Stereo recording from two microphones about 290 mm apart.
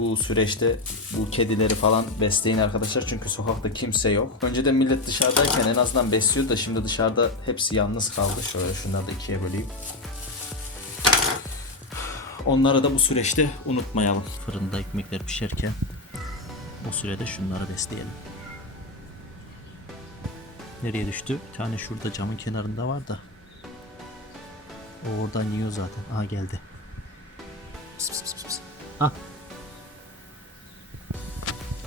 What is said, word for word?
Bu süreçte bu kedileri falan besleyin arkadaşlar. Çünkü sokakta kimse yok. Önceden millet dışarıdayken en azından besliyordu da şimdi dışarıda hepsi yalnız kaldı. Şöyle şunları da ikiye böleyim. Onları da bu süreçte unutmayalım. Fırında ekmekler pişerken o sürede şunları besleyelim. Nereye düştü? Bir tane şurada camın kenarında var da. O oradan yiyor zaten. Aha geldi. Pıs pıs pıs pıs. Ah.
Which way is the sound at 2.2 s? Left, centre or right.
Centre.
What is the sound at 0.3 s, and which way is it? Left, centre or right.
Speech, centre.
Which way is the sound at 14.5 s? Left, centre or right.
Centre.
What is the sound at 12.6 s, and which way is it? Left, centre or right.
Speech, centre.